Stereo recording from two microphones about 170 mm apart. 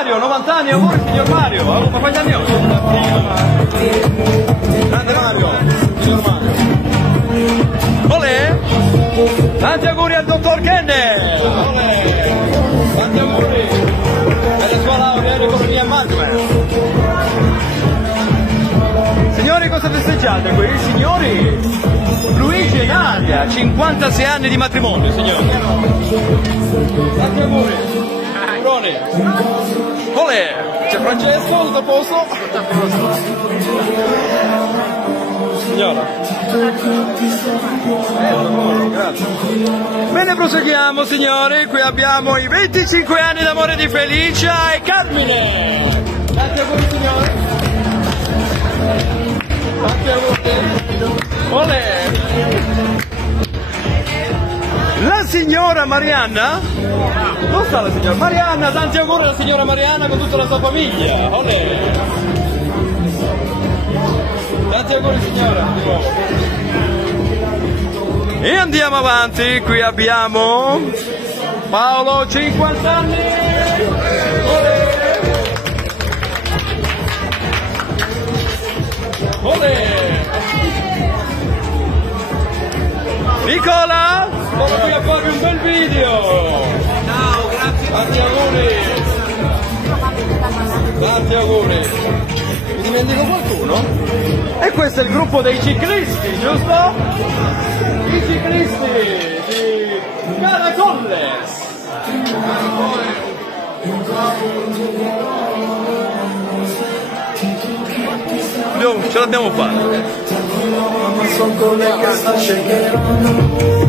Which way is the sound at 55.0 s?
20° left (ahead or behind).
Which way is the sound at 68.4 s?
Centre (ahead or behind).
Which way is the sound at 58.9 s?
20° right (ahead or behind).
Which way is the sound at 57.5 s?
15° left (ahead or behind).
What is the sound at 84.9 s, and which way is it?
Speech, 35° right (ahead or behind).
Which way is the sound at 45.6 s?
30° right (ahead or behind).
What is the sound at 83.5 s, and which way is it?
Music, 15° left (ahead or behind).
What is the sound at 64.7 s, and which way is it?
Speech, 35° right (ahead or behind).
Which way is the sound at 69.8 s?
10° left (ahead or behind).